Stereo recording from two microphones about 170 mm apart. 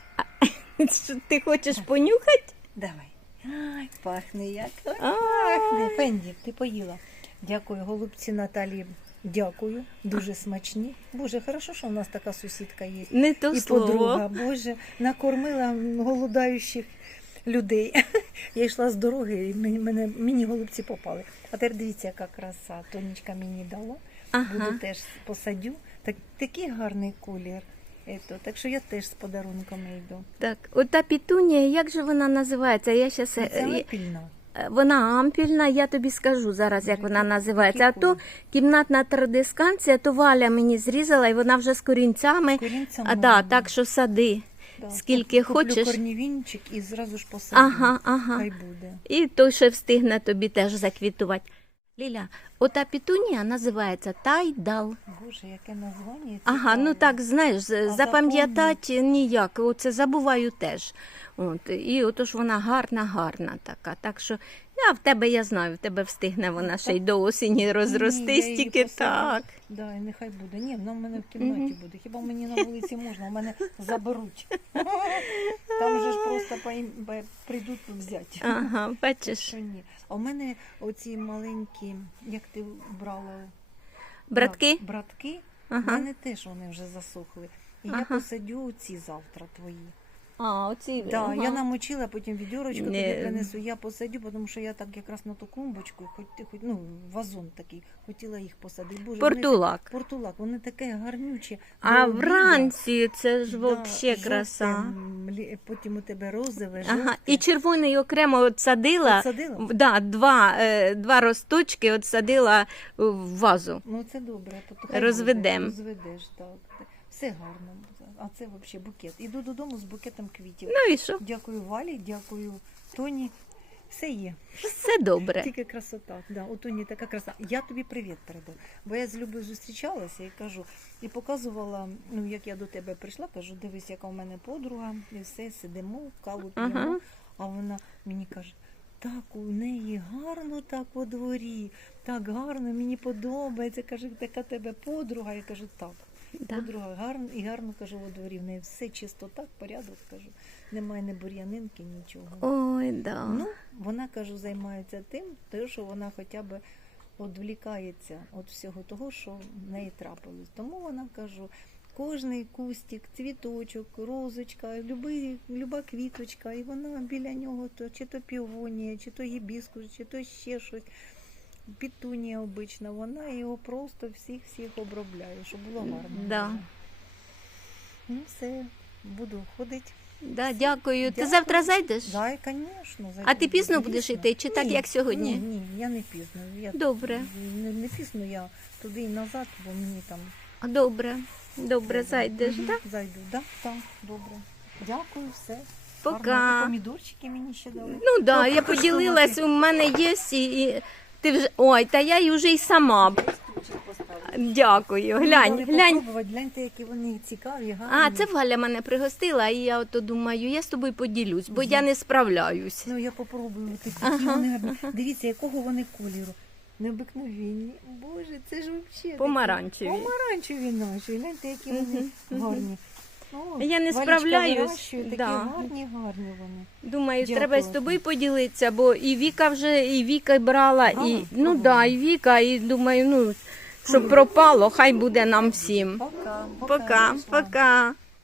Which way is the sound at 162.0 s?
Centre (ahead or behind).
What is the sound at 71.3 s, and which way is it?
Speech, 5° left (ahead or behind).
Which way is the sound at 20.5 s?
5° left (ahead or behind).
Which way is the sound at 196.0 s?
5° left (ahead or behind).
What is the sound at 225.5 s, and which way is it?
A woman's voice, 40° right (ahead or behind).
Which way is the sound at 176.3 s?
10° left (ahead or behind).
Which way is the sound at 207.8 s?
5° left (ahead or behind).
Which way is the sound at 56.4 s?
Centre (ahead or behind).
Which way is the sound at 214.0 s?
Centre (ahead or behind).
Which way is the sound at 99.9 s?
5° left (ahead or behind).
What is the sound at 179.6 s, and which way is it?
Speech, centre (ahead or behind).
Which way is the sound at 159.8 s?
10° right (ahead or behind).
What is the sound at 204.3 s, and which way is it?
Speech, 5° left (ahead or behind).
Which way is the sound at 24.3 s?
5° left (ahead or behind).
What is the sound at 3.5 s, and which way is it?
Speech, 5° right (ahead or behind).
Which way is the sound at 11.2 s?
Centre (ahead or behind).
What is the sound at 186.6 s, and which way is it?
Speech, centre (ahead or behind).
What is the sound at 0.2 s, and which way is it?
Speech, 10° left (ahead or behind).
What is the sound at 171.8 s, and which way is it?
Speech, centre (ahead or behind).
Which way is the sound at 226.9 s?
5° left (ahead or behind).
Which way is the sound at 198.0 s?
Centre (ahead or behind).